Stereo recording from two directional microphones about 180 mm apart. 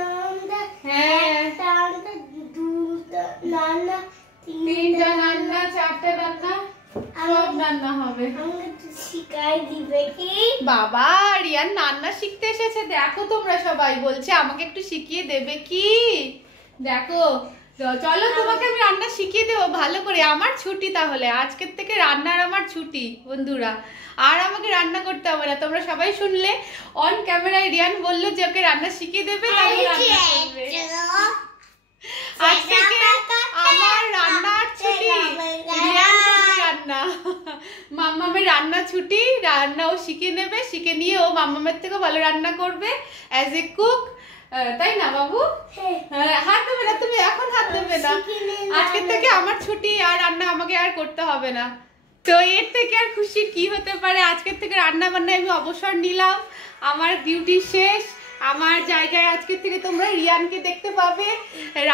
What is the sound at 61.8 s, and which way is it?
A woman's voice, centre (ahead or behind).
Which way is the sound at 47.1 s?
15° left (ahead or behind).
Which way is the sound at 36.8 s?
5° left (ahead or behind).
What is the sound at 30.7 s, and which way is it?
A child's voice, 10° right (ahead or behind).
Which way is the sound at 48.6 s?
5° left (ahead or behind).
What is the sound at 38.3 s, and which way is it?
A woman's voice, centre (ahead or behind).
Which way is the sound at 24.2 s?
5° left (ahead or behind).